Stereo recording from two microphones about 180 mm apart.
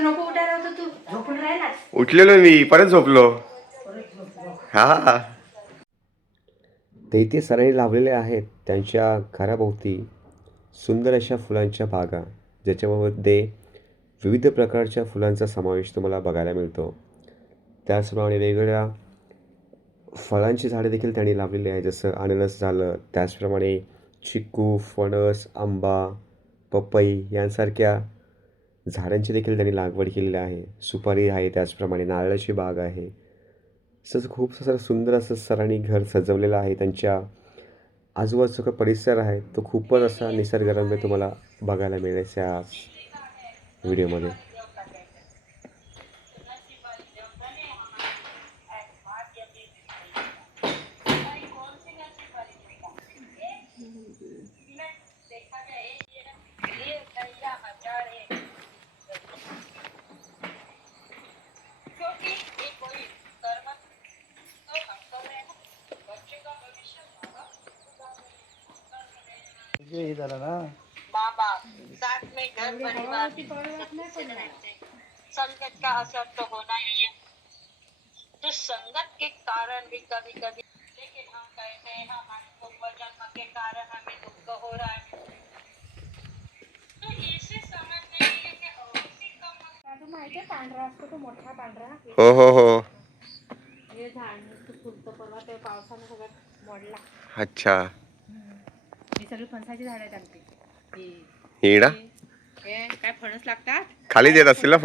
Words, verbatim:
नको उठायला होतं, तू झोपून राहिलास. उठलेलो मी, परत झोपलो. हा, तर इथे सरांनी लावलेले आहेत त्यांच्या घराभोवती सुंदर अशा फुलांच्या बागा, ज्याच्यामध्ये विविध प्रकारच्या फुलांचा समावेश तुम्हाला बघायला मिळतो. त्याचप्रमाणे वेगवेगळ्या फळांची झाडे देखील त्यांनी लावलेली आहे, जसं अननस झालं, त्याचप्रमाणे चिक्कू, फणस, आंबा, पपई यांसारख्या झाडांची देखील त्यांनी लागवड केलेली आहे. सुपारी आहे, त्याचप्रमाणे नारळाची बाग आहे. असंच खूप सारं सुंदर असं सरांनी घर सजवलेलं आहे. त्यांच्या आजूबाजूचा जो परिसर आहे तो खूपच असा निसर्गरम्य तुम्हाला बघायला मिळेल या व्हिडिओमध्ये. ये इधर ना बाबा साथ में घर परिवार संगत का असर तो होना ही है. तो संगत के कारण भी कभी कभी, लेकिन हम कहते हैं हमारे जन्म के कारण हमें दुख हो रहा है. तो इसे समझने के लिए कि औसी का तो माहिती आहे पांढरा असतो तो मोठा पांढरा. हो हो हो हे झाड फुलतं परवा ते पावसाने सगळं मोडला. अच्छा, सगळी फणसाची झाड आहेत आमची. हिडा हे काय फणस लागतात खाली देत असतील ना.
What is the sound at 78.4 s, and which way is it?
Speech, 5° right (ahead or behind).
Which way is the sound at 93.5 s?
15° right (ahead or behind).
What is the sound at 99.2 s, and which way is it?
Speech, 10° right (ahead or behind).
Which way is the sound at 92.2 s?
Centre (ahead or behind).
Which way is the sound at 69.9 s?
25° left (ahead or behind).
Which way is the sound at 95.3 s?
Centre (ahead or behind).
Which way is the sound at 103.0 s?
35° left (ahead or behind).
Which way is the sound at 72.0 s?
25° left (ahead or behind).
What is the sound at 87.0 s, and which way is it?
Music, 65° left (ahead or behind).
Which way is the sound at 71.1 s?
20° left (ahead or behind).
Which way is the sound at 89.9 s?
30° right (ahead or behind).